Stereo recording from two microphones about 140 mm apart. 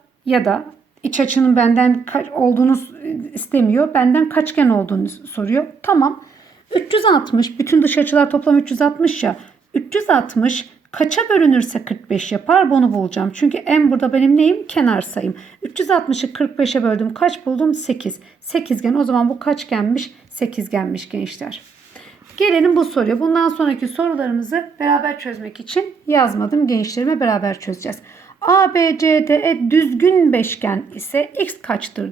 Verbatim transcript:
ya da iç açının benden kaç olduğunu istemiyor. Benden kaçgen olduğunu soruyor. Tamam. üç yüz altmış, bütün dış açılar toplam üç yüz altmış ya. üç yüz altmış kaça bölünürse kırk beş yapar, bunu bulacağım. Çünkü en burada benim neyim? Kenar sayım. üç yüz altmışı kırk beşe böldüm. Kaç buldum? sekiz. sekizgen. O zaman bu kaçgenmiş? sekizgenmiş gençler. Gelelim bu soruya. Bundan sonraki sorularımızı beraber çözmek için yazmadım. Gençlerime beraber çözeceğiz. A B C D E düzgün beşgen ise x kaçtır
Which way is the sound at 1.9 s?
15° left (ahead or behind).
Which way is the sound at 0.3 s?
Centre (ahead or behind).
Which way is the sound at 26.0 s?
20° left (ahead or behind).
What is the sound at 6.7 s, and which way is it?
A woman's voice, 40° left (ahead or behind).